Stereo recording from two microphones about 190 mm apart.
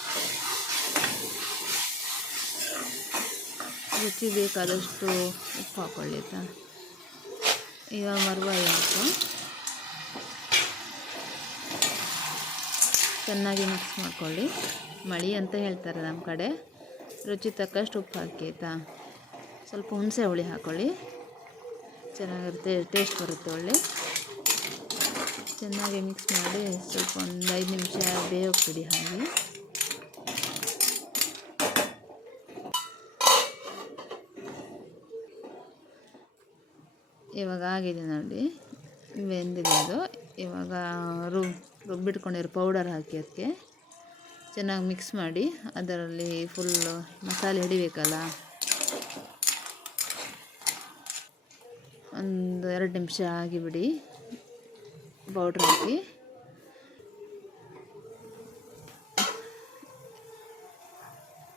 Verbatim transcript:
ರುಚಿ ಬೇಕಾದಷ್ಟು ಉಪ್ಪು ಹಾಕ್ಕೊಳ್ಳಿ ಆಯಿತಾ. ಇವಾಗ ಮರವಾಯಿ ಹಾಕು, ಚೆನ್ನಾಗಿ ಮಿಕ್ಸ್ ಮಾಡ್ಕೊಳ್ಳಿ. ಮಳಿ ಅಂತ ಹೇಳ್ತಾರೆ ನಮ್ಮ ಕಡೆ. ರುಚಿ ತಕ್ಕಷ್ಟು ಉಪ್ಪು ಹಾಕಿ ಆಯಿತಾ. ಸ್ವಲ್ಪ ಹುಣಸೆ ಹುಳಿ ಹಾಕ್ಕೊಳ್ಳಿ, ಚೆನ್ನಾಗಿರುತ್ತೆ, ಟೇಸ್ಟ್ ಬರುತ್ತೆ ಒಳ್ಳೆ. ಚೆನ್ನಾಗಿ ಮಿಕ್ಸ್ ಮಾಡಿ ಸ್ವಲ್ಪ ಒಂದು ಐದು ನಿಮಿಷ ಬೇಯೋಕೆ ಬಿಡಿ. ಹಾಗೆ ಇವಾಗ ಆಗಿದೆ ನೋಡಿ, ಬೆಂದಿದೆ ಅದು. ಇವಾಗ ರುಬ್ ರುಬ್ಬಿಟ್ಕೊಂಡಿರೋ ಪೌಡರ್ ಹಾಕಿ ಅದಕ್ಕೆ ಚೆನ್ನಾಗಿ ಮಿಕ್ಸ್ ಮಾಡಿ. ಅದರಲ್ಲಿ ಫುಲ್ಲು ಮಸಾಲೆ ಹಿಡಿಬೇಕಲ್ಲ, ಒಂದು ಎರಡು ನಿಮಿಷ ಆಗಿಬಿಡಿ ಪೌಡ್ರ್ ಹಾಕಿ.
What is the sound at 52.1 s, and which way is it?
Speech, centre (ahead or behind).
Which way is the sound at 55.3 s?
Centre (ahead or behind).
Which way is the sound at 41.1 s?
15° left (ahead or behind).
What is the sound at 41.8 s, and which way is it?
Speech, centre (ahead or behind).